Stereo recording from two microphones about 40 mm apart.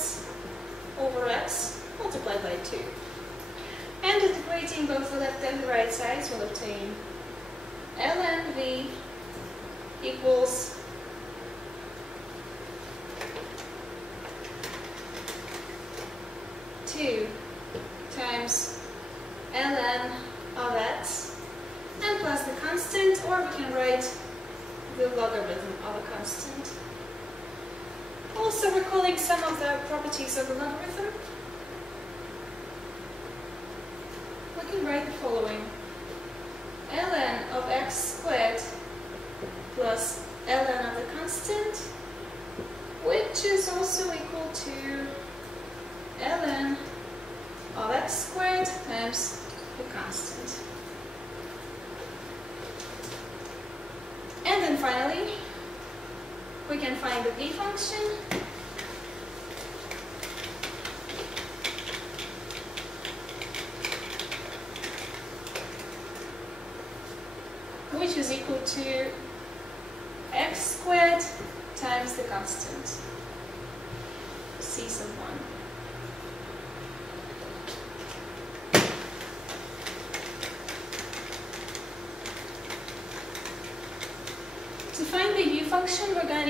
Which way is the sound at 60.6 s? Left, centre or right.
Centre.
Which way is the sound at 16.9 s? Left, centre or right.
Centre.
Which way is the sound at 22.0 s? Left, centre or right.
Centre.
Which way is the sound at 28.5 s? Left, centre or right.
Centre.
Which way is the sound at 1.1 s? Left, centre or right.
Centre.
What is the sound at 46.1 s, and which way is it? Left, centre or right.
A woman's voice, centre.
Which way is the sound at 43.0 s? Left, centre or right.
Right.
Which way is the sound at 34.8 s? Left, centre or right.
Centre.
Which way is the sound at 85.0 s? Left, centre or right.
Centre.